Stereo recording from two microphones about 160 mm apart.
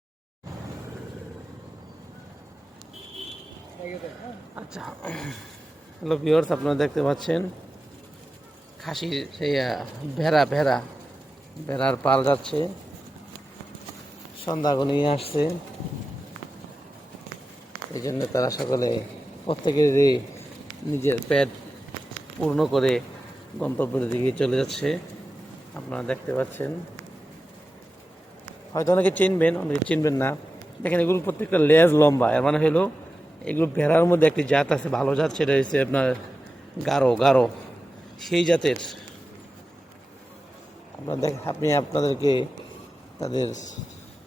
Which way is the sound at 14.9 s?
35° left (ahead or behind).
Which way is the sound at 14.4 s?
25° left (ahead or behind).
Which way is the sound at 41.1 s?
20° left (ahead or behind).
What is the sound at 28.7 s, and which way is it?
A man's voice, 15° left (ahead or behind).